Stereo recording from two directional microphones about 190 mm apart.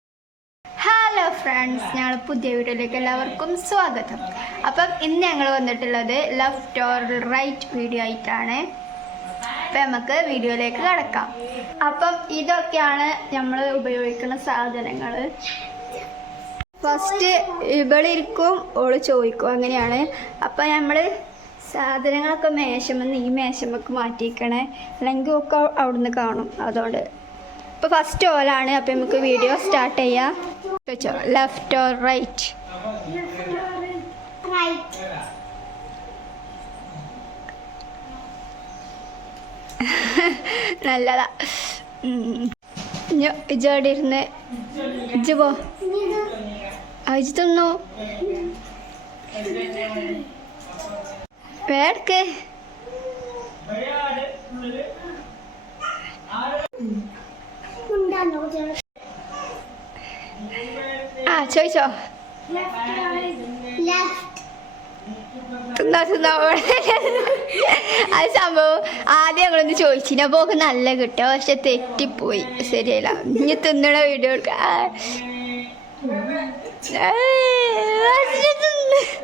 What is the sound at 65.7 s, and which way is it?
A woman's voice, 5° right (ahead or behind).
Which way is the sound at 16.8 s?
15° right (ahead or behind).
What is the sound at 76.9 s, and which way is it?
Baby cry, 5° right (ahead or behind).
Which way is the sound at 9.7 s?
5° right (ahead or behind).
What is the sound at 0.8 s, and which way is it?
A woman's voice, 5° right (ahead or behind).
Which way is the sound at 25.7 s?
15° left (ahead or behind).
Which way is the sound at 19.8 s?
15° right (ahead or behind).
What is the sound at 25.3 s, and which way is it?
A woman's voice, 30° left (ahead or behind).